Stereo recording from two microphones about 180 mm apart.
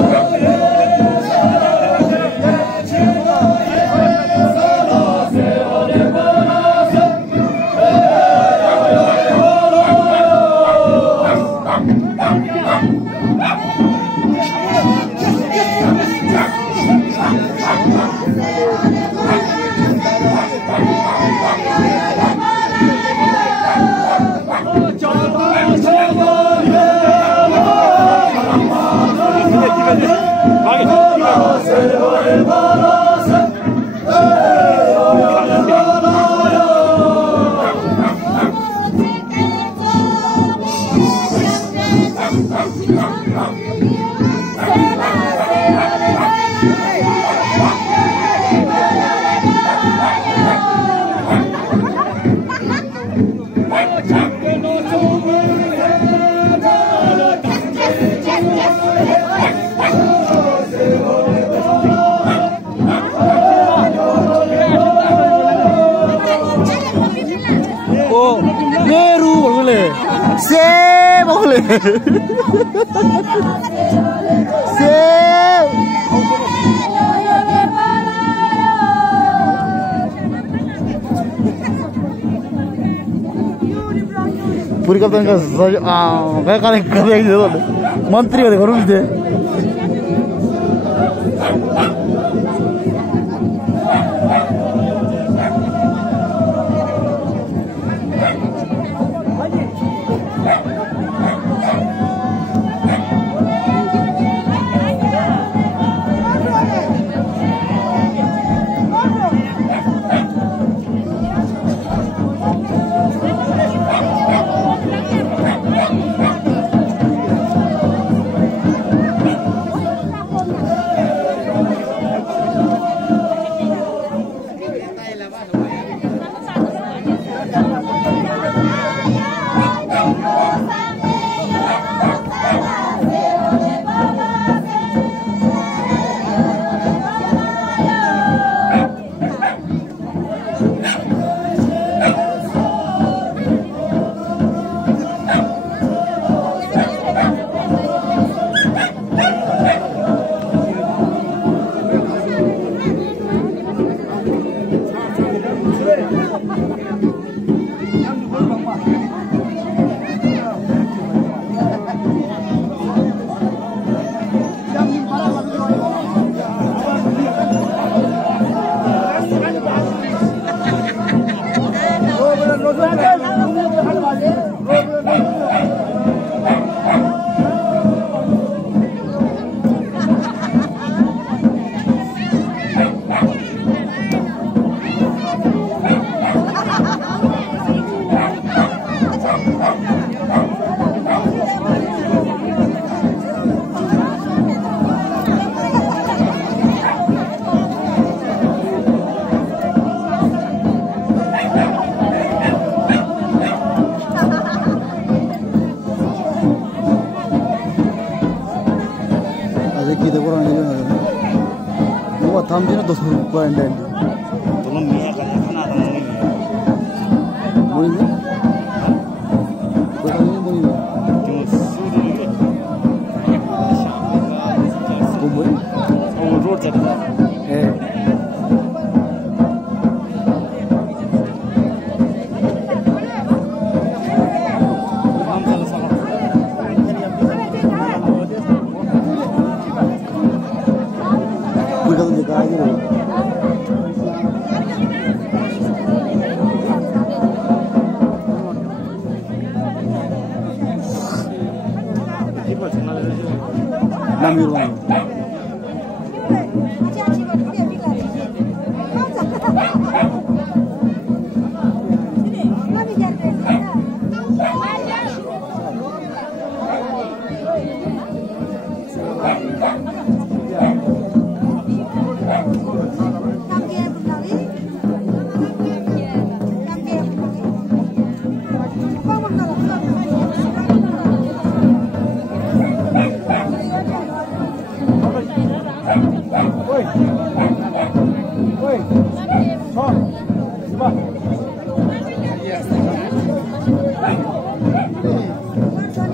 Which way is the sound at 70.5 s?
15° left (ahead or behind).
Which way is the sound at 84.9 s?
15° left (ahead or behind).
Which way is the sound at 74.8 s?
15° left (ahead or behind).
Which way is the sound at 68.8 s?
30° left (ahead or behind).